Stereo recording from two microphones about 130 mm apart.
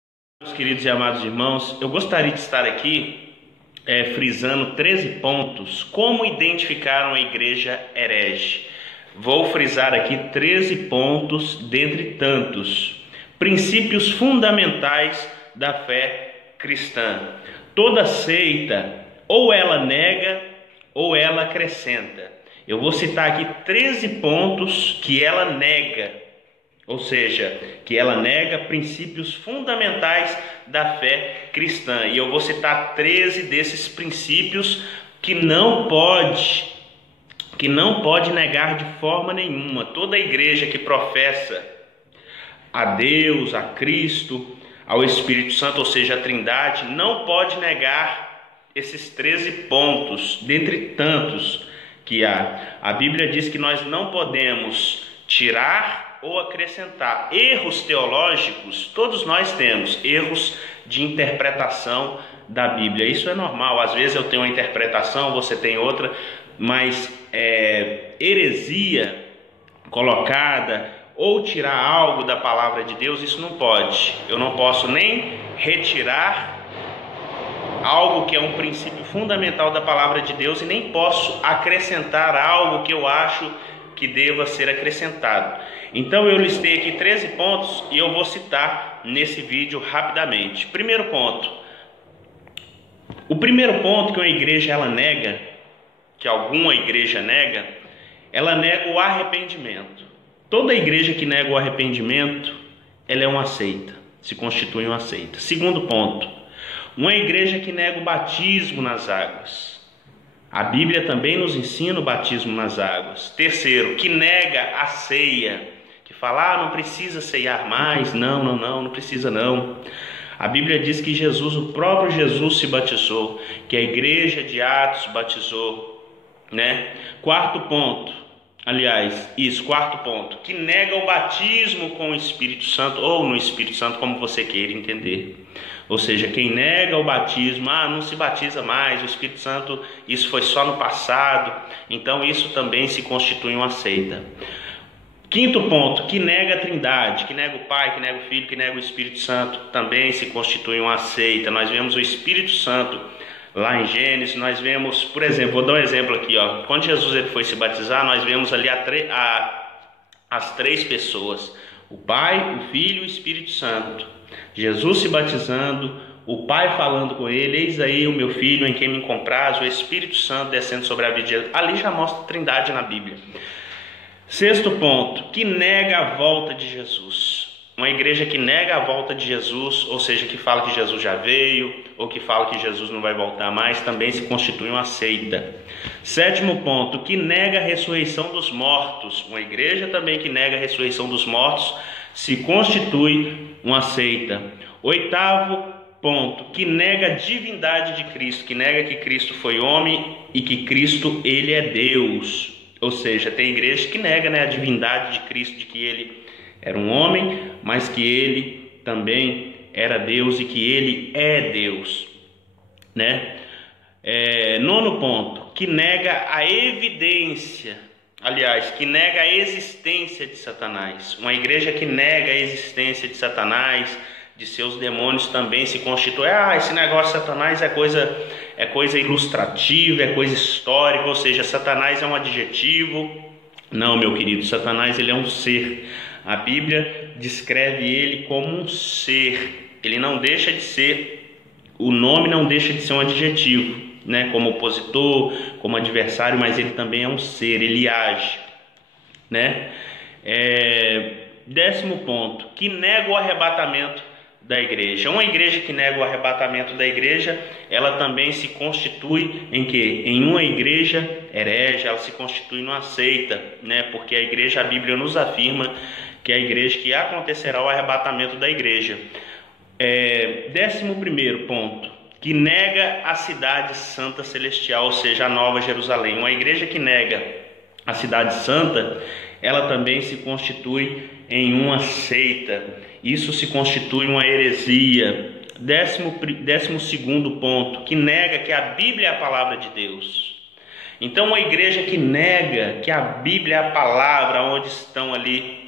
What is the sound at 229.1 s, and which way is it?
A man's voice, 20° right (ahead or behind).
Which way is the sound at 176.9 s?
60° left (ahead or behind).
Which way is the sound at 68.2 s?
15° right (ahead or behind).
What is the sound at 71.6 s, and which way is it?
A man's voice, 10° right (ahead or behind).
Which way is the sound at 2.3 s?
20° right (ahead or behind).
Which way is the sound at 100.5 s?
10° right (ahead or behind).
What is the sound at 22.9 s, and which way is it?
A man's voice, 10° right (ahead or behind).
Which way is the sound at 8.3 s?
65° left (ahead or behind).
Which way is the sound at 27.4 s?
10° right (ahead or behind).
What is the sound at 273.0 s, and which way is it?
A man's voice, 15° right (ahead or behind).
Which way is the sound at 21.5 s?
15° right (ahead or behind).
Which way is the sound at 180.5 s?
15° right (ahead or behind).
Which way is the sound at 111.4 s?
20° right (ahead or behind).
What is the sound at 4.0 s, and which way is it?
A man's voice, 15° right (ahead or behind).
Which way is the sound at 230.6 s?
5° right (ahead or behind).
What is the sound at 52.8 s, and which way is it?
A man's voice, 10° right (ahead or behind).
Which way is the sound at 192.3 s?
15° right (ahead or behind).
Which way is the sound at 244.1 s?
5° right (ahead or behind).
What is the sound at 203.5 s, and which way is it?
A man's voice, 15° right (ahead or behind).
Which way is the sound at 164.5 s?
15° right (ahead or behind).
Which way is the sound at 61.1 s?
15° right (ahead or behind).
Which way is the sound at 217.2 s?
20° right (ahead or behind).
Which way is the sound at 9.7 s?
10° right (ahead or behind).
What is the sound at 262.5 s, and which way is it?
A man's voice, 5° right (ahead or behind).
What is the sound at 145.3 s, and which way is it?
A man's voice, 15° right (ahead or behind).